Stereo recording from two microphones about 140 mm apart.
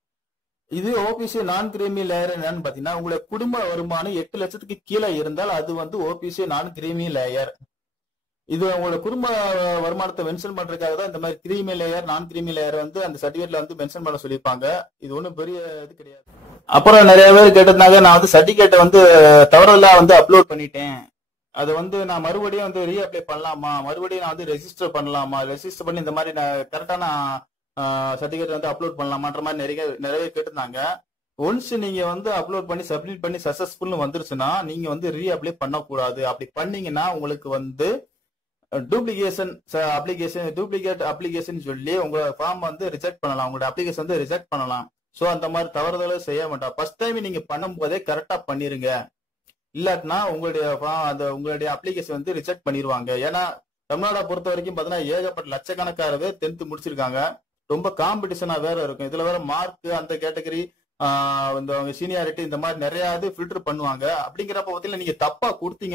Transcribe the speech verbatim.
இது ஓபிசி நான் creamy layer என்னன்னு பாத்தீங்கன்னா, உங்களுடைய குடும்ப வருமானம் எட்டு லட்சத்துக்கு கீழே இருந்தால் அது வந்து ஓபிசி நான் கிரீமி லேயர். இது உங்களோட குடும்ப வருமானத்தை மென்ஷன் பண்றதுக்காக தான் இந்த மாதிரி கிரீமி லேயர் நான் கிரீமி லேயர் வந்து அந்த சர்டிபிகேட்ல வந்து மென்ஷன் பண்ண சொல்லியிருப்பாங்க. இது ஒன்றும் பெரிய இது கிடையாது. அப்புறம் நிறைய பேர் கேட்டதுனால நான் வந்து சர்டிபிகேட்டை வந்து தவறுதலா வந்து அப்லோட் பண்ணிட்டேன், அது வந்து நான் மறுபடியும் வந்து ரீ அப்ளை பண்ணலாமா, மறுபடியும் நான் வந்து ரெஜிஸ்டர் பண்ணலாமா, ரெஜிஸ்டர் பண்ணி இந்த மாதிரி நான் கரெக்டான சர்டிபிகேட் வந்து அப்லோட் பண்ணலாமான்ற மாதிரி நிறைய நிறைய கேட்டிருந்தாங்க. ஒன்ஸ் நீங்க வந்து அப்லோட் பண்ணி சப்மிட் பண்ணி சக்சஸ்ஃபுல்னு வந்துருச்சுன்னா நீங்க வந்து ரீ அப்ளை பண்ணக்கூடாது. அப்படி பண்ணீங்கன்னா உங்களுக்கு வந்து டூப்ளிகேஷன் அப்ளிகேஷன் டூப்ளிகேட் அப்ளிகேஷன் சொல்லி உங்க ஃபார்ம் வந்து ரிஜெக்ட் பண்ணலாம், உங்களோட அப்ளிகேஷன் வந்து ரிஜெக்ட் பண்ணலாம். ஸோ அந்த மாதிரி தவறுதலை செய்ய வேண்டாம். ஃபர்ஸ்ட் டைம் நீங்க பண்ணும் போதே கரெக்டா பண்ணிருங்க, இல்லாட்டினா உங்களுடைய அந்த உங்களுடைய அப்ளிகேஷன் வந்து ரிஜெக்ட் பண்ணிடுவாங்க. ஏன்னா தமிழ்நாடை பொறுத்த வரைக்கும் பாத்தீங்கன்னா ஏகப்பட்ட லட்சக்கணக்காகவே டென்த் முடிச்சிருக்காங்க, ரொம்ப காம்படிஷனா வேற இருக்கும். இதுல வேற மார்க் அந்த கேட்டகரி இந்த சீனியாரிட்டி இந்த மாதிரி நிறைய ஃபில்டர் பண்ணுவாங்க. அப்படிங்கிறப்ப பாத்தீங்கன்னா நீங்க தப்பா கொடுத்தீங்க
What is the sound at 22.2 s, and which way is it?
Speech, 15° left (ahead or behind).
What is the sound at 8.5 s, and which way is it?
A man's voice, 30° left (ahead or behind).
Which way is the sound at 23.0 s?
25° left (ahead or behind).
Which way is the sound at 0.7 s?
25° left (ahead or behind).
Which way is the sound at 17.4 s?
30° left (ahead or behind).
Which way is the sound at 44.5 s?
20° left (ahead or behind).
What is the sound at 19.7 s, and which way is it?
Speech, 30° left (ahead or behind).